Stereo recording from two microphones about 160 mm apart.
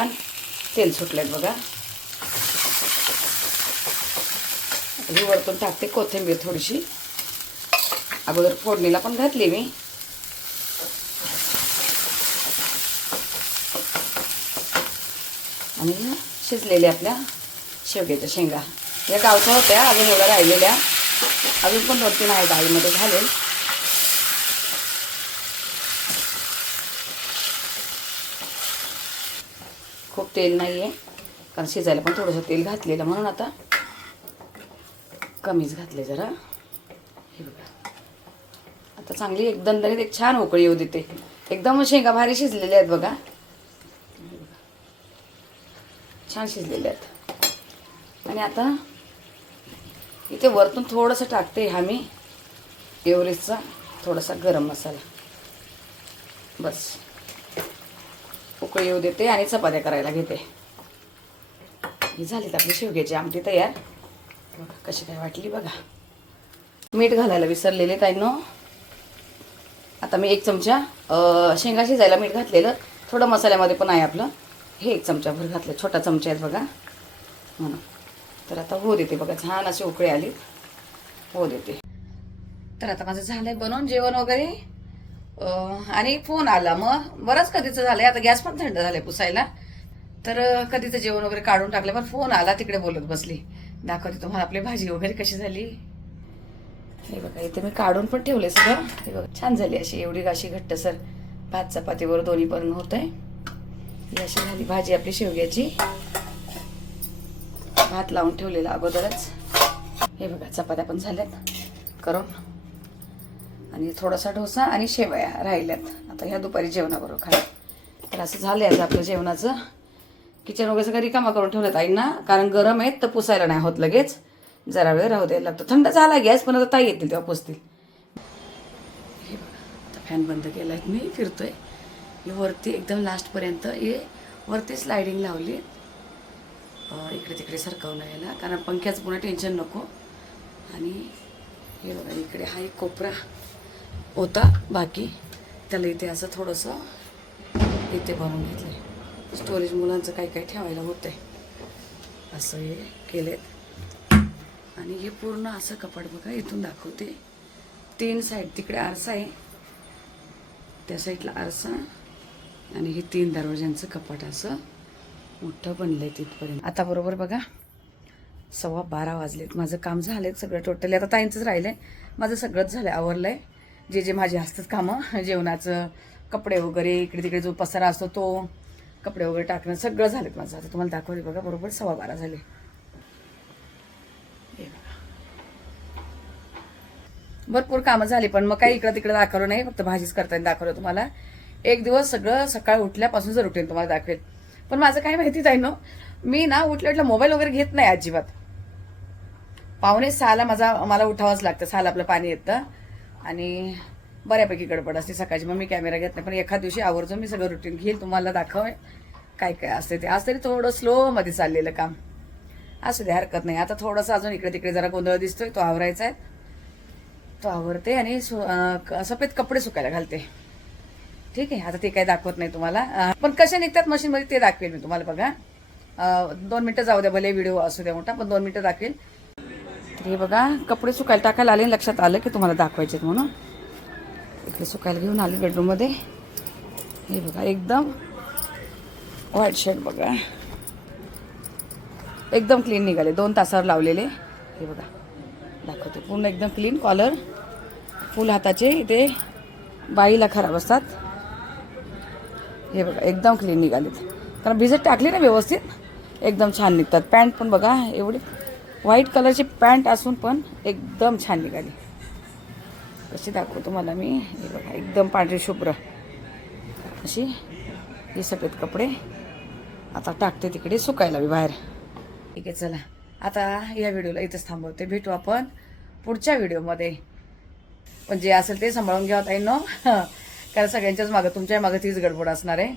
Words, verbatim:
तेल सुटलेत बघा. ही वरतून टाकते कोथिंबीर थोडीशी. अगोदर फोडणीला पण घातली मी. आणि ह्या शिजलेल्या आपल्या शेवग्याच्या शेंगा या गावच्या होत्या, अजून एवढ्या राहिलेल्या, अजून पण दोन तीन आहेत डाळीमध्ये घालेल. खूप तेल नाही आहे कारण शिजायला पण थोडंसं तेल घातलेलं, म्हणून आता कमीच घातले जरा. हे बघा आता चांगली एकदंदरीत एक छान उकळी येऊ देते. एकदम शेंगा भारी शिजलेल्या आहेत बघा, छान शिजलेल्या आहेत. आणि आता इथे वरतून थोडंसं टाकते हा मी एव्हरेस्टचा थोडासा गरम मसाला. बस उकळी येऊ देते आणि चपात्या करायला घेते. ही झालीत आपली शेवग्याची आमटी तयार. बघा कशी काय वाटली बघा. मीठ घालायला विसरलेले ताईंनो. आता मी एक चमचा शेंगा शिजायला मीठ घातलेलं, थोडं मसाल्यामध्ये पण आहे आपलं. हे एक चमचाभर घातलं, छोटा चमचा आहेत बघा म्हणून. तर आता होऊ देते बघा, छान अशी उकळी आली, होऊ देते. तर आता माझं झालंय बनवून जेवण वगैरे. आणि फोन आला, मग बरंच कधीचं झालंय, आता गॅस पण थंड झालाय पुसायला, तर कधीचं जेवण वगैरे काढून टाकलं, पण फोन आला, तिकडे बोलत बसली. दाखवते तुम्हाला आपली भाजी वगैरे कशी झाली. हे बघा इथे मी काढून पण ठेवले सगळं. हे बघा छान झाली अशी, एवढी अशी घट्टसर, भात चपातीवर दोन्ही पण होत आहे. ही अशी झाली भाजी आपली शेवग्याची. भात लावून ठेवलेला अगोदरच. हे बघा चपात्या पण झाल्यात करून, आणि थोडासा डोसा आणि शेवया राहिल्यात आता ह्या दुपारी जेवणाबरोबर खायला. तर असं झालंय आज आपलं जेवणाचं. किचन वगैरे सगळं रिकामा करून ठेवलं ताईंना, कारण गरम आहेत तर पुसायला नाही होत लगेच, जरा वेळ राहू द्यायला लागतो. थंड झाला गॅस, पण आता ताई येतील तेव्हा पुसतील. हे बघा आता फॅन बंद केला आहे मी, फिरतोय. हे वरती एकदम लास्टपर्यंत हे वरती स्लायडिंग लावली, इकडे तिकडे सरकवलं यायला, कारण पंख्याचं पुन्हा टेन्शन नको. आणि हे बघा इकडे हा एक कोपरा होता बाकी, त्याला इथे असं थोडंसं इथे भरून घेतलं. स्टोरेज मुलांचं काही काही ठेवायला होतं आहे, असं हे केलेत. आणि हे पूर्ण असं कपाट बघा, इथून दाखवते. तीन साईड, तिकडे आरसा आहे, त्या साईडला आरसा, आणि हे तीन दरवाज्यांचं कपाट असं मोठं बनलंय तिथपर्यंत. आता बरोबर बघा सव्वा बारा वाजलेत. माझं काम झालंय सगळं टोटली, आता ताईंचंच राहिलंय, माझं सगळंच झालंय, आवरलंय. जे जे माझे असतात कामं, जेवणाचं, कपडे वगैरे, इकडे तिकडे जो पसारा असतो तो, कपडे वगैरे टाकणं, सगळं झालेत माझं. आता तुम्हाला दाखवले बघा, बरोबर सव्वा बारा झाले. भरपूर कामं झाली, पण मग काही इकडं तिकडे दाखवलं नाही, फक्त भाजीच करताना दाखवलं तुम्हाला. एक दिवस सगळं सकाळ उठल्यापासून जर रुटीन तुम्हाला दाखवेल. पण माझं काय माहितीच आहे ना, मी ना उठल्या उठल्या मोबाईल वगैरे घेत नाही अजिबात. पावणे सहाला माझा मला उठावंच लागतं, सहाला आपलं पाणी येतं, आणि बऱ्यापैकी गडबड असते सकाळची, मग मी कॅमेरा घेत नाही. पण एखाद दिवशी आवर्जून मी सगळं रुटीन घेईल, तुम्हाला दाखवेल काय काय असते ते. आज तरी थोडं स्लो मध्ये चाललेलं काम, असू दे हरकत नाही. आता थोडंसं अजून इकडे तिकडे जरा गोंधळ दिसतोय, तो आवरायचा आहे, तो आवरते. आणि सफेद कपडे सुकायला घालते. ठीक आहे, आता ते काही दाखवत नाही तुम्हाला, पण कशा निघतात मशीनमध्ये ते दाखवेल मी तुम्हाला. बघा दोन मिनिटं जाऊ द्या, भले व्हिडिओ असू द्या मोठा, पण दोन मिनिटं दाखवेल. हे बघा कपडे सुकायला टाकायला आले, लक्षात आलं की तुम्हाला दाखवायचे म्हणून इकडे सुकायला घेऊन आले बेडरूममध्ये. हे बघा एकदम व्हाईट शर्ट बघा, एकदम क्लीन निघाले, दोन तासावर लावलेले. हे बघा दाखवते, पूर्ण एकदम क्लीन, कॉलर फुल हाताचे, इथे बाईला खराब असतात. हे बघा एकदम क्लीन निघालेत, कारण भिजत टाकली ना व्यवस्थित, एकदम छान निघतात. पॅन्ट पण बघा, एवढी व्हाईट कलरची पॅन्ट असून पण एकदम छान निघाली. कशी दाखवतो तुम्हाला मी. हे बघा एकदम पांढरी शुभ्र अशी हे सफेद कपडे. आता टाकते तिकडे सुकायला मी बाहेर. ठीक आहे, चला आता या व्हिडिओला इथेच थांबवते. भेटू आपण पुढच्या व्हिडिओमध्ये. पण जे असेल ते सांभाळून घ्या ताईंनो, कारण सगळ्यांच्याच मागं, तुमच्या मागं तीच गडबड असणार आहे.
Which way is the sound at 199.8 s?
5° left (ahead or behind).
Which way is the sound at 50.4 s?
Centre (ahead or behind).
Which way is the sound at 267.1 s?
20° left (ahead or behind).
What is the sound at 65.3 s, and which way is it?
Speech, centre (ahead or behind).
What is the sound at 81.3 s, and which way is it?
A woman's voice, 5° right (ahead or behind).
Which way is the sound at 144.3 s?
30° left (ahead or behind).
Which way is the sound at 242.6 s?
Centre (ahead or behind).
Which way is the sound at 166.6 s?
5° left (ahead or behind).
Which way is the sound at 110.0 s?
Centre (ahead or behind).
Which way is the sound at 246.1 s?
35° left (ahead or behind).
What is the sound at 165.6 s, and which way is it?
Speech, 10° right (ahead or behind).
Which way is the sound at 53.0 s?
Centre (ahead or behind).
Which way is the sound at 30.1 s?
Centre (ahead or behind).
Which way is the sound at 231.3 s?
35° left (ahead or behind).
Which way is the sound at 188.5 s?
5° left (ahead or behind).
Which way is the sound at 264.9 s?
10° left (ahead or behind).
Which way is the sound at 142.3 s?
25° left (ahead or behind).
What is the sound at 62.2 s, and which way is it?
Speech, centre (ahead or behind).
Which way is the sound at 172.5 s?
15° left (ahead or behind).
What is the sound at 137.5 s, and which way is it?
A woman's voice, centre (ahead or behind).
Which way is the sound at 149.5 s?
20° left (ahead or behind).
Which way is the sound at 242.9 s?
20° left (ahead or behind).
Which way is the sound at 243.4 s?
Centre (ahead or behind).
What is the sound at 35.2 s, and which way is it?
Speech, centre (ahead or behind).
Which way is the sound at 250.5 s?
20° left (ahead or behind).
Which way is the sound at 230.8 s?
20° left (ahead or behind).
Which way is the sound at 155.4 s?
5° left (ahead or behind).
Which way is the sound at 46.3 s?
5° left (ahead or behind).